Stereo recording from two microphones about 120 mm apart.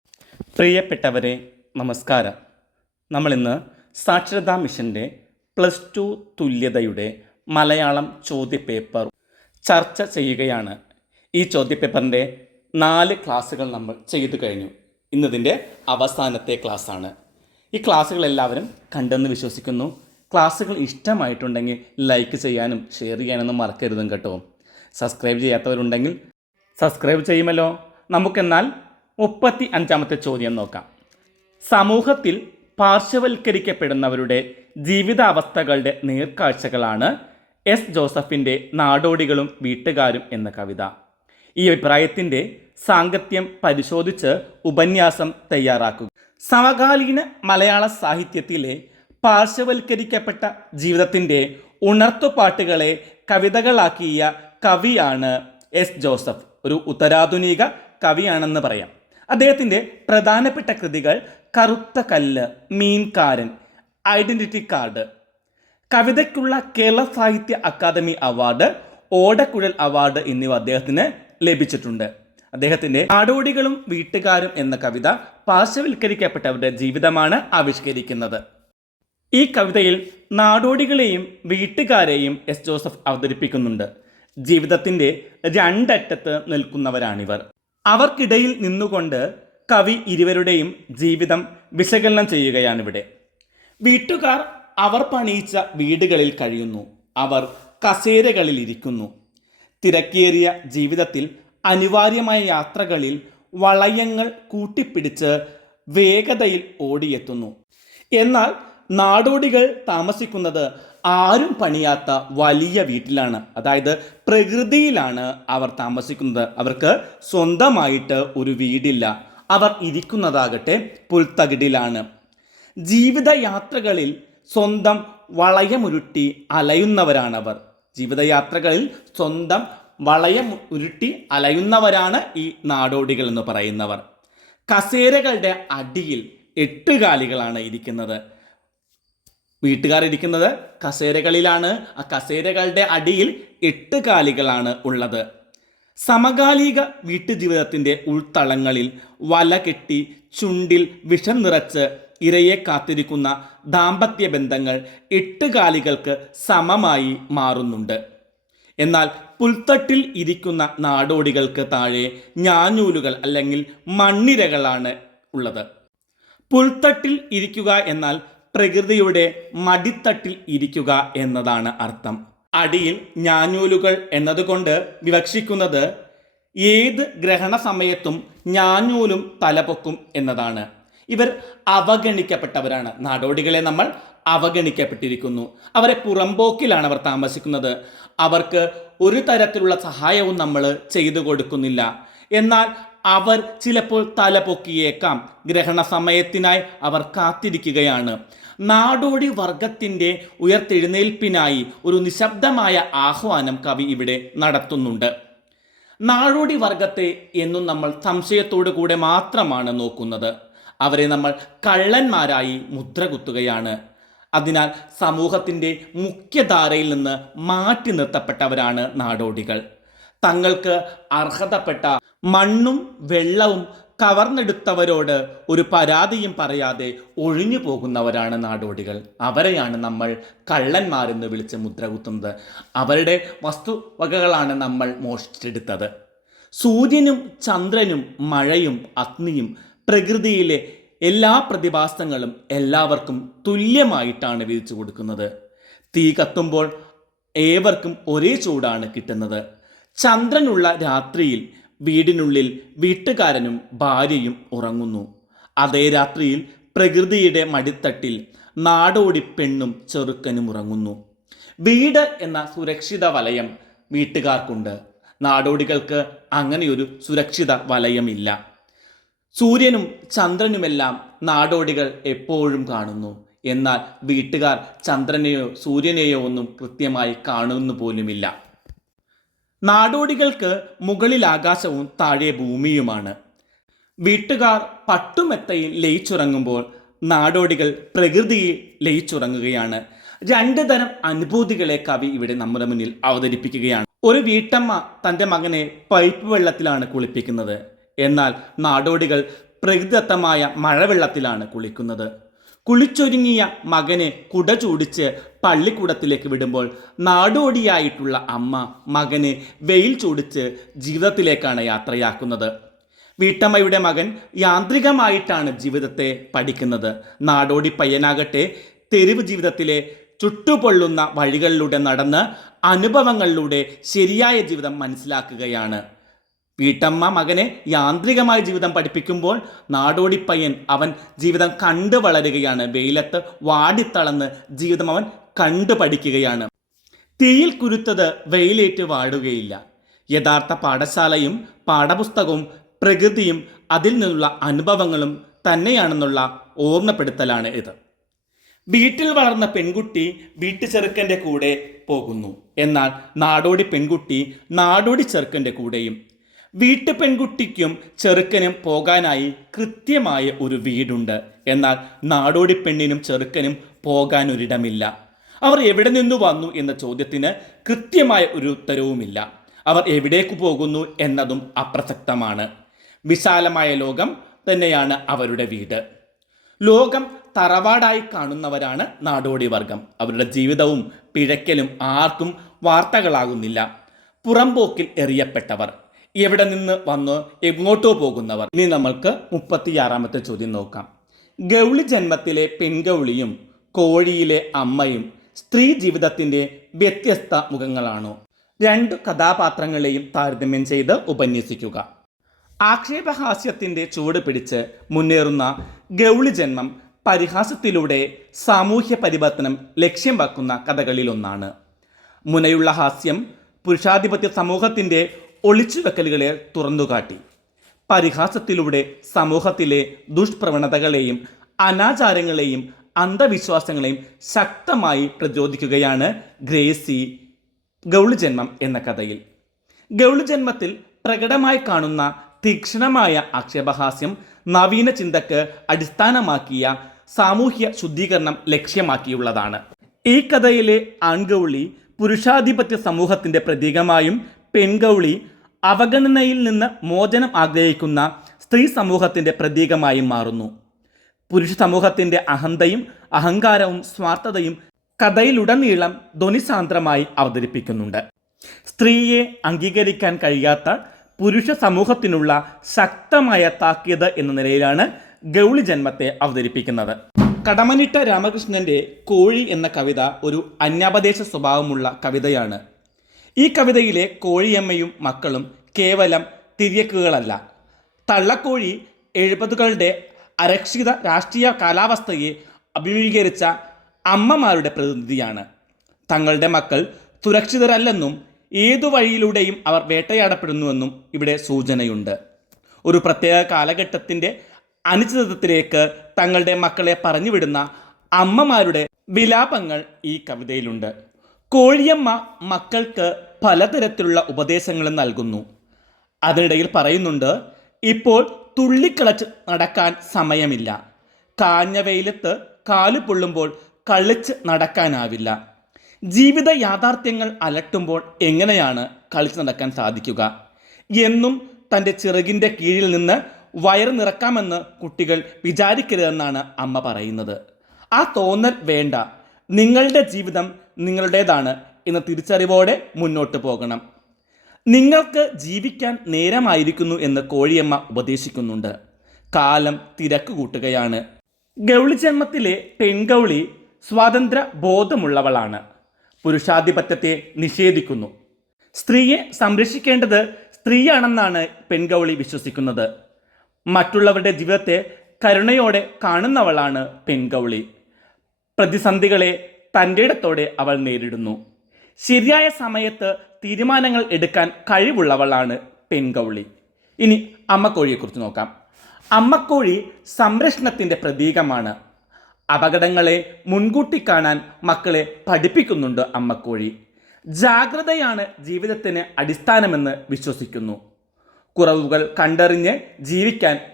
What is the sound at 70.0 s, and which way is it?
Speech, 25° left (ahead or behind).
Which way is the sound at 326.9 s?
35° left (ahead or behind).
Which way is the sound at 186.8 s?
40° left (ahead or behind).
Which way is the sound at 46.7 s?
20° left (ahead or behind).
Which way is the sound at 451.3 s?
25° left (ahead or behind).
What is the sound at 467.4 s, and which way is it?
Speech, 25° left (ahead or behind).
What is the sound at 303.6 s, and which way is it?
Speech, 35° left (ahead or behind).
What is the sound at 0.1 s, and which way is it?
Speech, 15° left (ahead or behind).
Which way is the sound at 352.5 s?
40° left (ahead or behind).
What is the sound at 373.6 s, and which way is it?
Speech, 40° left (ahead or behind).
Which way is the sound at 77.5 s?
25° left (ahead or behind).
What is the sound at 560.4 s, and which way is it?
Speech, 20° left (ahead or behind).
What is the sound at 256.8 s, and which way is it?
Speech, 40° left (ahead or behind).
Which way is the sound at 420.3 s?
30° left (ahead or behind).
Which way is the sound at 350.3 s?
80° left.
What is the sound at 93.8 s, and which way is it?
Speech, 40° left (ahead or behind).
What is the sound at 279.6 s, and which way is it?
Speech, 35° left (ahead or behind).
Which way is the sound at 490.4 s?
25° left (ahead or behind).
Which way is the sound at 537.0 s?
25° left (ahead or behind).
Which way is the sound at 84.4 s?
25° left (ahead or behind).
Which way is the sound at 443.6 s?
25° left (ahead or behind).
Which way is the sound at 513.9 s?
25° left (ahead or behind).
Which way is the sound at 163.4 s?
40° left (ahead or behind).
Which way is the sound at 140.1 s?
35° left (ahead or behind).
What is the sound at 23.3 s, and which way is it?
A woman's voice, 25° left (ahead or behind).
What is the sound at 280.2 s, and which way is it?
A man's voice, 40° left (ahead or behind).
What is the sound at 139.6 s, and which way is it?
Speech, 40° left (ahead or behind).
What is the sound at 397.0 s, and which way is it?
Speech, 35° left (ahead or behind).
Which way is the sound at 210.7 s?
40° left (ahead or behind).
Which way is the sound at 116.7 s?
30° left (ahead or behind).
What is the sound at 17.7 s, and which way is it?
Speech, 35° left (ahead or behind).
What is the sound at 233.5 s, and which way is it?
A man's voice, 35° left (ahead or behind).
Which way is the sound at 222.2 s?
35° left (ahead or behind).